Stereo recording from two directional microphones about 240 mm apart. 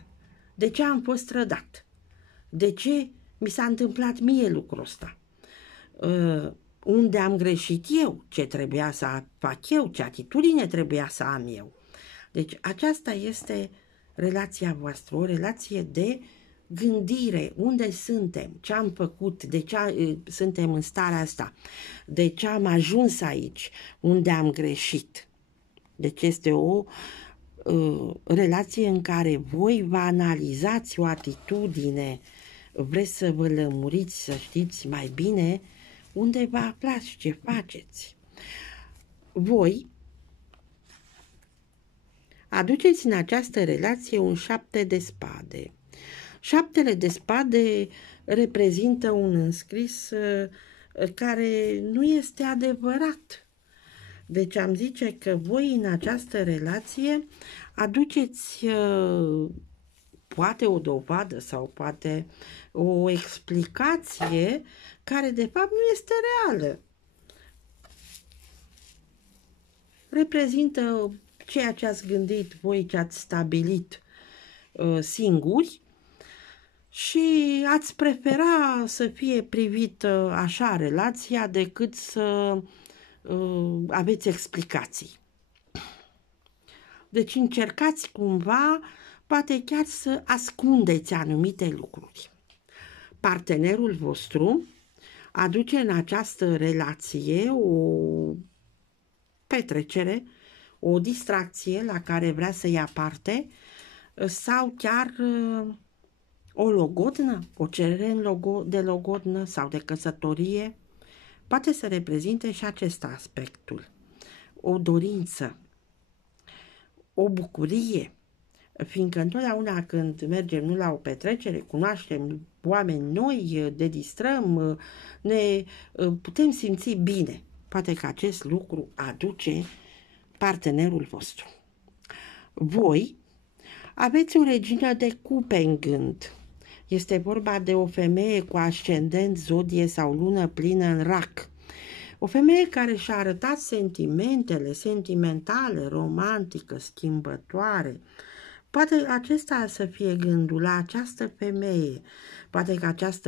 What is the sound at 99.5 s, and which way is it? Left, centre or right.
A woman's voice, left.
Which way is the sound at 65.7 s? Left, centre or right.
Left.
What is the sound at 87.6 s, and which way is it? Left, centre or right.
A woman's voice, left.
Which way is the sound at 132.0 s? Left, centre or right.
Left.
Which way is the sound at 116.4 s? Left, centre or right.
Left.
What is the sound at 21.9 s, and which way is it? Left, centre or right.
Speech, left.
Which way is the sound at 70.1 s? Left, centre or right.
Left.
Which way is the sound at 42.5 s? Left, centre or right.
Left.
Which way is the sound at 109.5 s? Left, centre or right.
Left.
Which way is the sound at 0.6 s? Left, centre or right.
Left.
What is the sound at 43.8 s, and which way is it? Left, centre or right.
Speech, left.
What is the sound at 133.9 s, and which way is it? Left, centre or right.
Speech, left.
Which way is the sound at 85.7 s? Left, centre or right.
Left.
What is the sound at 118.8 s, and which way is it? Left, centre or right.
Speech, left.